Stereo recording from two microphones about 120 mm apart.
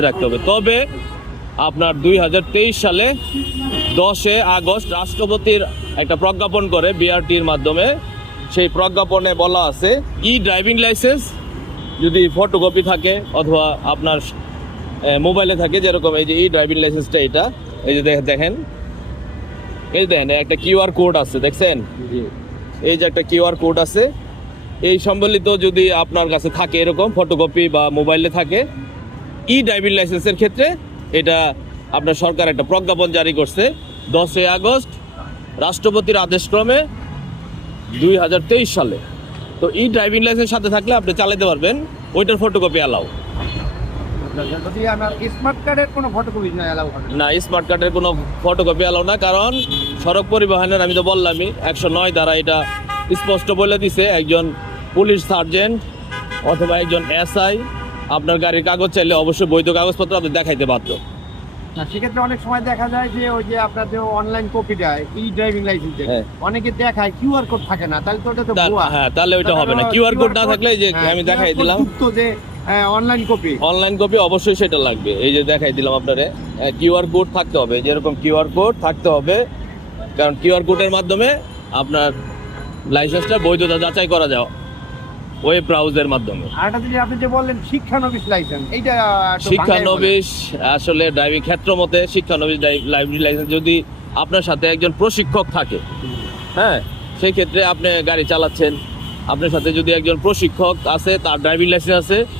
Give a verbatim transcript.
রাখতে হবে। তবে আপনার দুই হাজার তেইশ সালে দশে আগস্ট রাষ্ট্রপতির একটা প্রজ্ঞাপন করে বিআরটির মাধ্যমে, সেই প্রজ্ঞাপনে বলা আছে ই ড্রাইভিং লাইসেন্স যদি ফটোকপি থাকে অথবা আপনার মোবাইলে থাকে, যেরকম এই যে ই ড্রাইভিং লাইসেন্সটা, এটা এই যে দেখেন, এই দেখেন একটা কিউআর কোড আছে, দেখছেন এই যে একটা কিউআর কোড আছে, এই সম্বলিত যদি আপনার কাছে থাকে এরকম ফটোকপি বা মোবাইলে থাকে, ই ড্রাইভিং লাইসেন্সের ক্ষেত্রে এটা আপনার সরকার একটা প্রজ্ঞাপন জারি করছে দশই আগস্ট রাষ্ট্রপতির আদেশক্রমে দুই হাজার তেইশ সালে। তো ই ড্রাইভিং লাইসেন্স সাথে থাকলে আপনি চালাতে পারবেন, ওইটার ফটোকপি অ্যালাউ। স্মার্ট কার্ডের কোনো ফটোকপি না, স্মার্ট কার্ডের কোনো ফটোকপি অ্যালাউ না, কারণ সড়ক পরিবহনের আমি তো বললামই একশো নয় দ্বারা এটা স্পষ্ট বলে দিছে, একজন পুলিশ সার্জেন্ট অথবা একজন এসআই আপনার গাড়ির কাগজ চাইলে অবশ্যই বৈধ কাগজপত্র আপনি দেখাইতে বাধ্য। না, সেক্ষেত্রে অনেক সময় দেখা যায় যে ওই যে আপনার যে অনলাইন কপিটা ই ড্রাইভিং লাইসেন্সে অনেকে দেখায় কিউআর কোড থাকে না, তাহলে তো ওটা তো ভুয়া। হ্যাঁ, তাহলে ওইটা হবে না। কিউআর কোড না থাকলে যে আমি দেখাই দিলাম তো যে অনলাইন কপি, অনলাইন কপি অবশ্যই সেটা লাগবে। এই যে দেখাই দিলাম আপনারে, কিউআর কোড থাকতে হবে, যেরকম কিউআর কোড থাকতে হবে, কারণ কিউআর কোডের মাধ্যমে আপনার লাইসেন্সটা বৈধতা যাচাই করা যায় ওয়েব ব্রাউজারের মাধ্যমে। আর যদি আপনি যে বললেন শিক্ষানবিশ লাইসেন্স, এইটা শিক্ষানবিশ আসলে ড্রাইভিং ক্ষেত্র মতে শিক্ষানবিশ ড্রাইভিং লাইসেন্স যদি আপনার সাথে একজন প্রশিক্ষক থাকে, হ্যাঁ সেই ক্ষেত্রে আপনি গাড়ি চালাচ্ছেন, আপনার সাথে যদি একজন প্রশিক্ষক আছে, তার ড্রাইভিং লাইসেন্স আছে,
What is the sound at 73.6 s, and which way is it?
Speech, 45° left (ahead or behind).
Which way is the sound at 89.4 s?
55° left (ahead or behind).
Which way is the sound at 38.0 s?
50° left (ahead or behind).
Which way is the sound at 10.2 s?
55° left (ahead or behind).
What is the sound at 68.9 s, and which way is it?
A man's voice, 55° left (ahead or behind).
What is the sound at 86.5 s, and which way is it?
Speech, 30° left (ahead or behind).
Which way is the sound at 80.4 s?
45° left (ahead or behind).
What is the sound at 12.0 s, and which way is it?
Speech, 40° left (ahead or behind).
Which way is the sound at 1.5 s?
70° left (ahead or behind).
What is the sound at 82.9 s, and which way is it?
Speech, 50° left (ahead or behind).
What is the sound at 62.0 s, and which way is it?
Speech, 35° left (ahead or behind).